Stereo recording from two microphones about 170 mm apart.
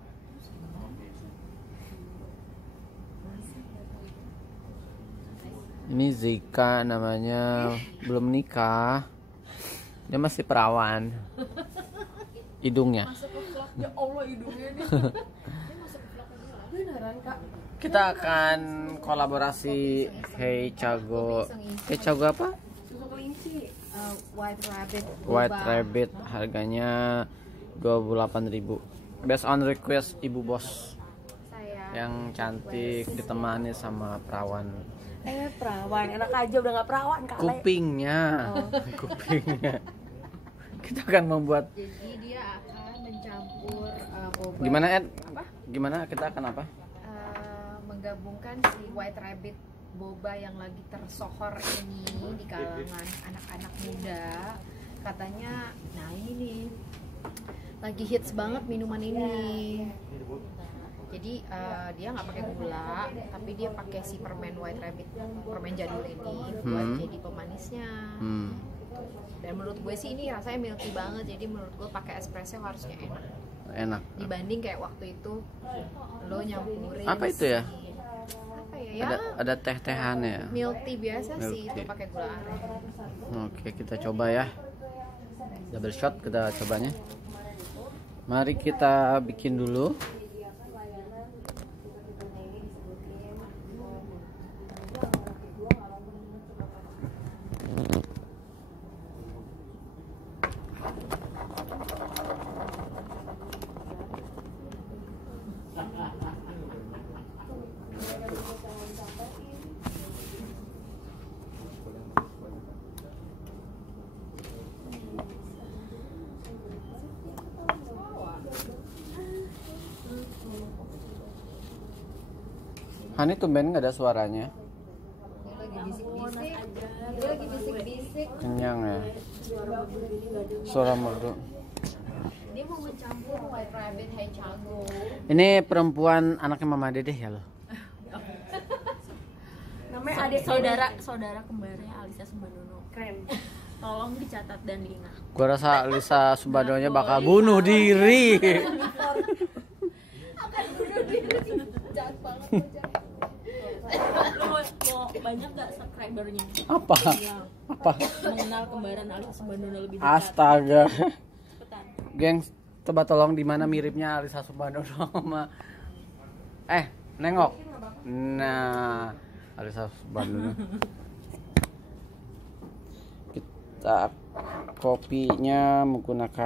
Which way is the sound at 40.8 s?
5° right (ahead or behind).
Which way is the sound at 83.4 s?
Centre (ahead or behind).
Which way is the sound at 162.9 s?
15° right (ahead or behind).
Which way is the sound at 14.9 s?
30° left (ahead or behind).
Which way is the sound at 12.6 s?
30° left (ahead or behind).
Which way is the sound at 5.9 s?
20° left (ahead or behind).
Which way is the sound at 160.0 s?
15° right (ahead or behind).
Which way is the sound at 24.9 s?
15° left (ahead or behind).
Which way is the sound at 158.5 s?
40° right (ahead or behind).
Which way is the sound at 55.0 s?
10° left (ahead or behind).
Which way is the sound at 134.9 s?
Centre (ahead or behind).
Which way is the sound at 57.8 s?
Centre (ahead or behind).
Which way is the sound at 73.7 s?
5° left (ahead or behind).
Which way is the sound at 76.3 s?
Centre (ahead or behind).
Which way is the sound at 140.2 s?
5° left (ahead or behind).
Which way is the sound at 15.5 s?
25° left (ahead or behind).